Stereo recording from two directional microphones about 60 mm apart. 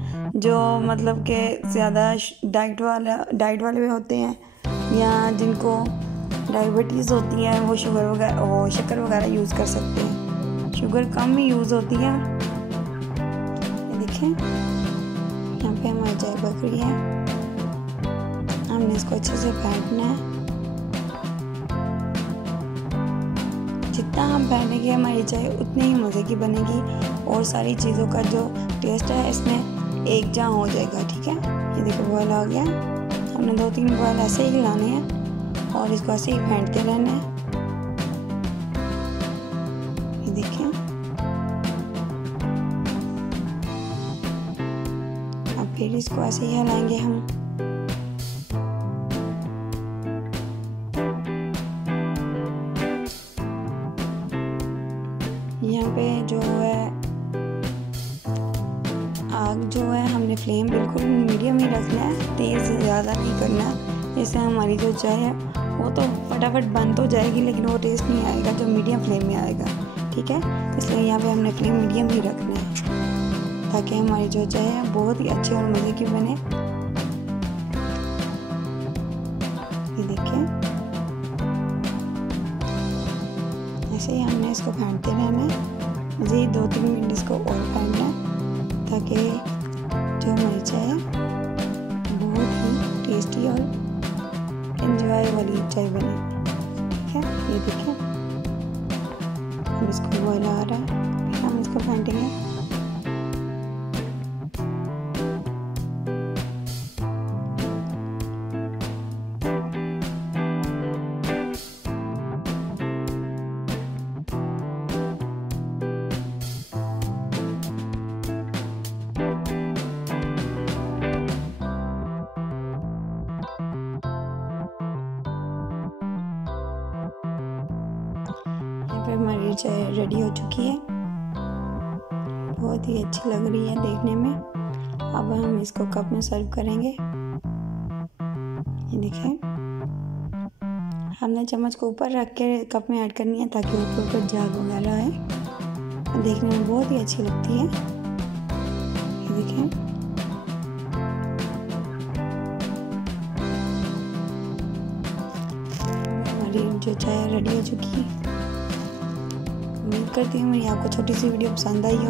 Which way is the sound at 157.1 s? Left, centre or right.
Right.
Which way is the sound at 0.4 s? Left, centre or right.
Right.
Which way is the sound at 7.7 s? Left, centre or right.
Right.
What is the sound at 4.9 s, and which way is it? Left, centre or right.
Speech, right.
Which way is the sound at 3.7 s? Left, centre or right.
Right.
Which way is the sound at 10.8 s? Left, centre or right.
Right.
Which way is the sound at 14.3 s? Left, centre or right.
Centre.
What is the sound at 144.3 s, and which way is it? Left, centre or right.
Music, right.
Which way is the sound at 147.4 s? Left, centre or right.
Right.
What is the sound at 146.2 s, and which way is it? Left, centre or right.
Speech, right.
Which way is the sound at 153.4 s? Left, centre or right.
Centre.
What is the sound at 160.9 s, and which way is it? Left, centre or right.
Speech, right.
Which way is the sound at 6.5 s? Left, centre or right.
Right.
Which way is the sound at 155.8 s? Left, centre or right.
Centre.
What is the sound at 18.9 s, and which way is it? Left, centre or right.
Speech, centre.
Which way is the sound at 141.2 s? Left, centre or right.
Right.